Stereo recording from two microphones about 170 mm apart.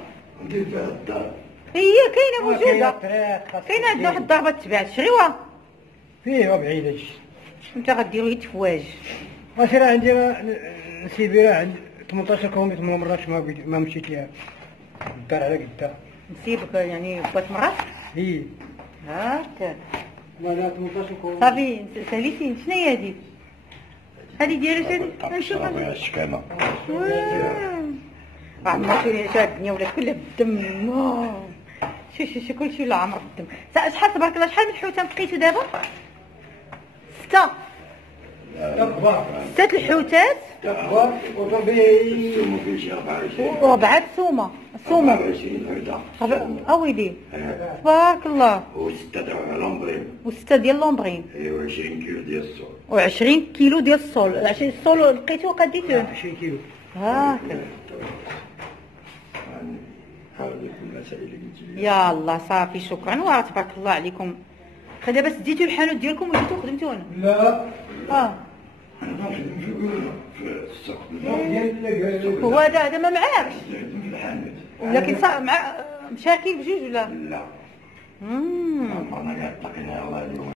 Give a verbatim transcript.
هي كاينه موجوده، كاينه عندنا واحد الدار ما تباعش غيوه فيه بعيده. انت غديرو يتفواج واش راه عندي نسيبي راه عند ثمنطاش كيلومتر من مرات ما ما مشيت ليها الدار على قدها. نسيبك يعني بات مرات؟ هي هاكا لا ثمنطاش كيلومتر صافي ساليتي. شنو هي هذه؟ هذه ديالها هذه شوف هذه الشكانه عمرها شي الدنيا ولات كلها بالدم. شو شو شو كلشي ولا عمر بالدم. شحال تبارك الله شحال من الحوتان لقيتو دابا؟ ستة ستة الحوتات وربعة سومة سومة اويلي تبارك الله. وستة ديال لومبرين وستة ديال لومبرين وعشرين كيلو ديال الصول وعشرين كيلو ديال الصول. عشرين الصول لقيتو قديتوه؟ عشرين كيلو هاكا. يا الله صافي شكرا تبارك الله عليكم. دابا سديتو الحانوت ديالكم وجيتو خدمتو هنا؟ لا اه هو هذا هذا ما معاكش ولكن مع مشاركين بجوج ولا؟ لا امم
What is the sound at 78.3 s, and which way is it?
A woman's voice, centre (ahead or behind).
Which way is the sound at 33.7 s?
10° right (ahead or behind).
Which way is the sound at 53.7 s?
20° left (ahead or behind).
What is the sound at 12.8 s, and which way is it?
A man's voice, 90° left.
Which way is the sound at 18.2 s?
90° left.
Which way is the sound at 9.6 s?
90° left.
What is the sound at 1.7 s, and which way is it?
Speech, centre (ahead or behind).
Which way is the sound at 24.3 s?
Centre (ahead or behind).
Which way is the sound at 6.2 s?
70° left (ahead or behind).